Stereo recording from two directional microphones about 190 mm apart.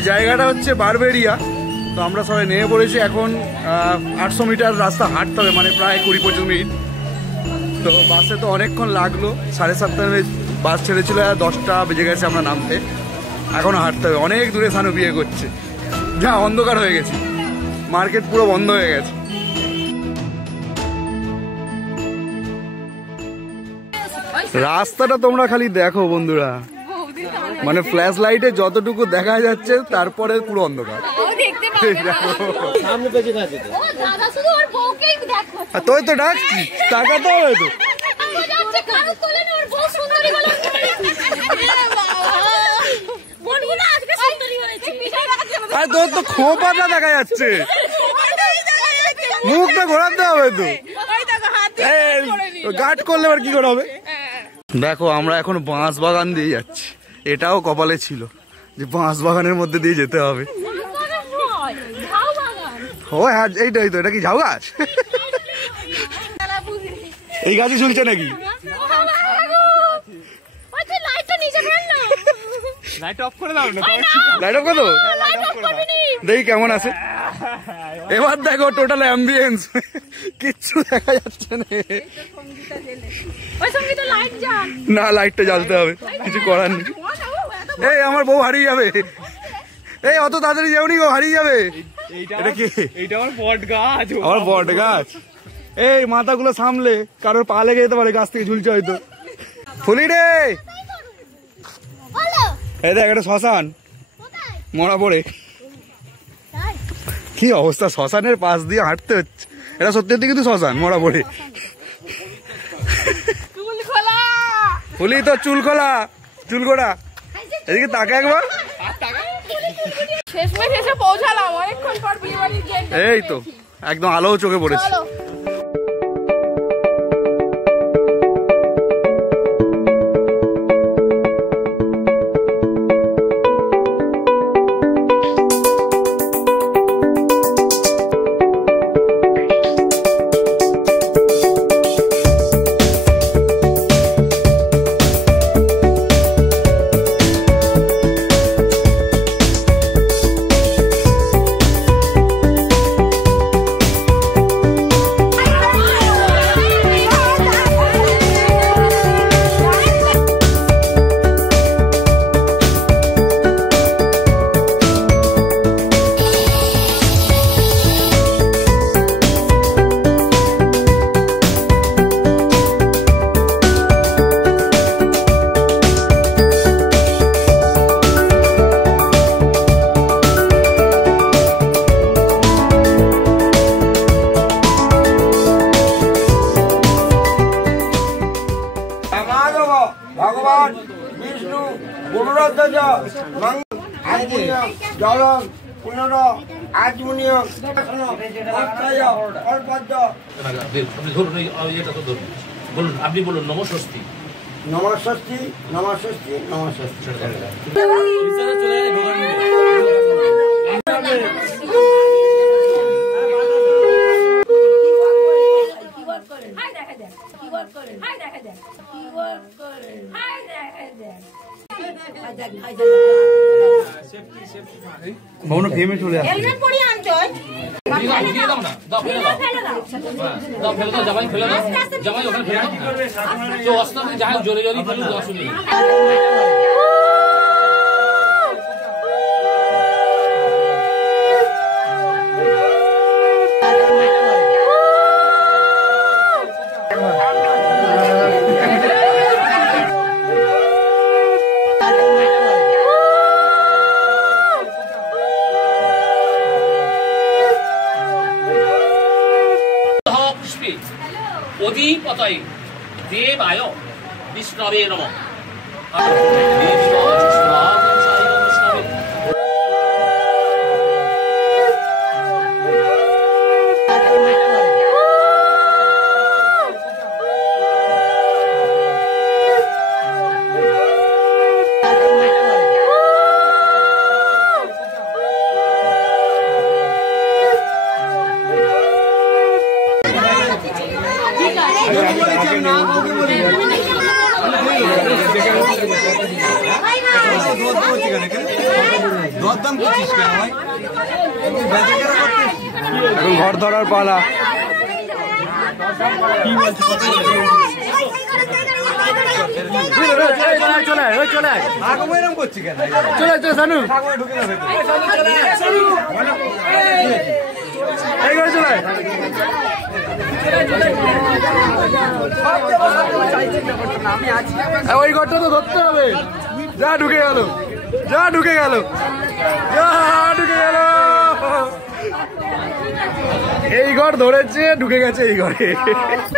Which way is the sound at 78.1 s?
25° right (ahead or behind).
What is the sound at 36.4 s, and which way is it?
Speech, 60° right (ahead or behind).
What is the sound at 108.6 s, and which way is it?
A man's voice, 15° right (ahead or behind).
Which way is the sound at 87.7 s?
10° right (ahead or behind).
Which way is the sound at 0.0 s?
5° right (ahead or behind).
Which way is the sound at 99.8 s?
15° right (ahead or behind).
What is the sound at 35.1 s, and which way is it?
Speech, 10° right (ahead or behind).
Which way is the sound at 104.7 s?
50° right (ahead or behind).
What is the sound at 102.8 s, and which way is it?
A man's voice, 35° right (ahead or behind).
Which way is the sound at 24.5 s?
10° right (ahead or behind).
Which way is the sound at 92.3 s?
30° right (ahead or behind).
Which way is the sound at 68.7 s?
55° right (ahead or behind).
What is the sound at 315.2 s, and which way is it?
Speech, 55° right (ahead or behind).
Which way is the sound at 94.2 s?
40° right (ahead or behind).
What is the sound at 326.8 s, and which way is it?
A man's voice, 10° left (ahead or behind).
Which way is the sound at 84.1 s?
20° right (ahead or behind).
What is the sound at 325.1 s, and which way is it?
A man's voice, 15° left (ahead or behind).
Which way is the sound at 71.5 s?
55° right (ahead or behind).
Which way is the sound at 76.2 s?
5° right (ahead or behind).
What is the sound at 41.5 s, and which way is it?
Chatter, 30° right (ahead or behind).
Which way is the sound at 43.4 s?
65° right (ahead or behind).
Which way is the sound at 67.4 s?
45° right (ahead or behind).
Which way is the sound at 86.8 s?
Centre (ahead or behind).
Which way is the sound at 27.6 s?
10° right (ahead or behind).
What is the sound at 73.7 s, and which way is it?
Speech, 40° right (ahead or behind).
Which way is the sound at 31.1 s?
45° right (ahead or behind).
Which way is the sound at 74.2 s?
10° right (ahead or behind).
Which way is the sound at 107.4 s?
40° right (ahead or behind).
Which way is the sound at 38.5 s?
5° left (ahead or behind).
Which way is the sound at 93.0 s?
65° right (ahead or behind).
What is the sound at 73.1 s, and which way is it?
Speech, 20° right (ahead or behind).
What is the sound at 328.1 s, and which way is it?
A man's voice, centre (ahead or behind).